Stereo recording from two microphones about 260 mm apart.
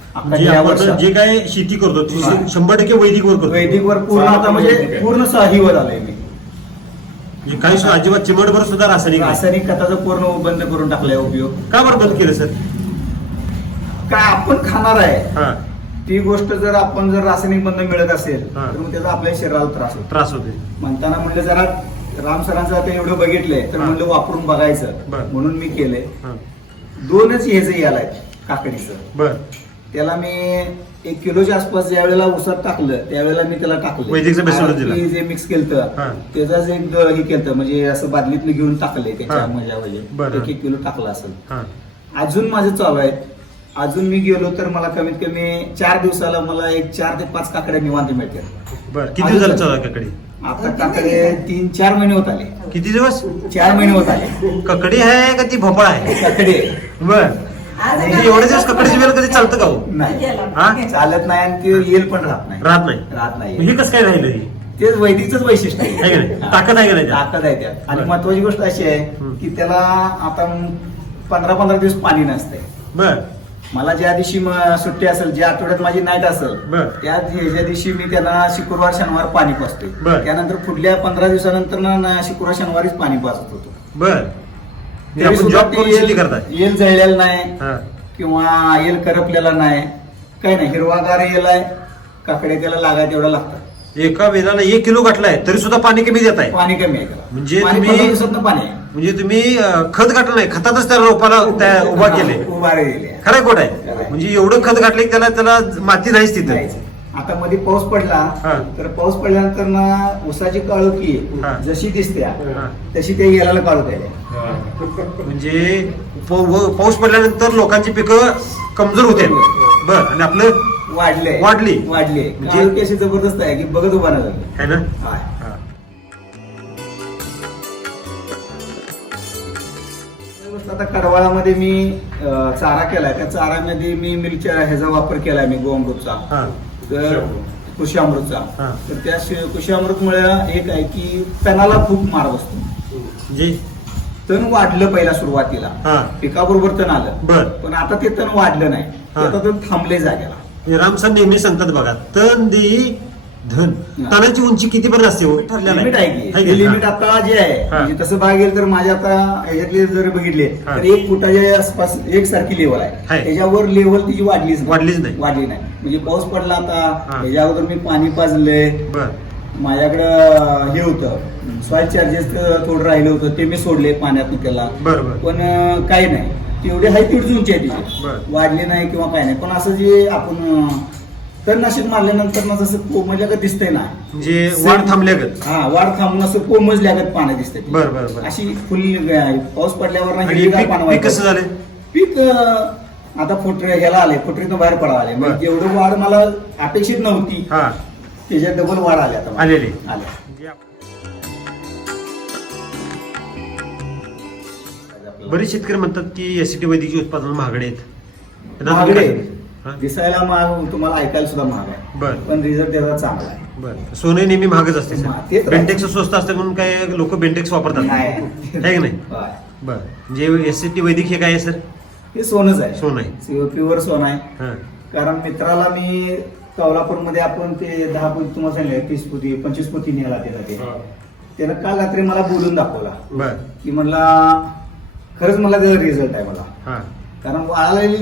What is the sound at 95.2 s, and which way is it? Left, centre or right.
Speech, centre.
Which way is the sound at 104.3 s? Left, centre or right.
Centre.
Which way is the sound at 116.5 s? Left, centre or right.
Centre.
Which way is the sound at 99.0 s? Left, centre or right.
Centre.